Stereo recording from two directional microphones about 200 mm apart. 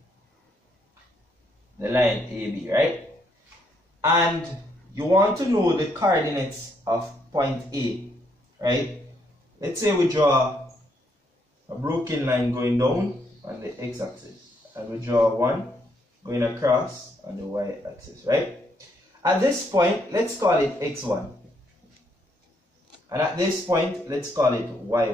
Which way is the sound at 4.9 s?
15° right (ahead or behind).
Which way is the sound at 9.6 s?
20° right (ahead or behind).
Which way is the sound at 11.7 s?
20° right (ahead or behind).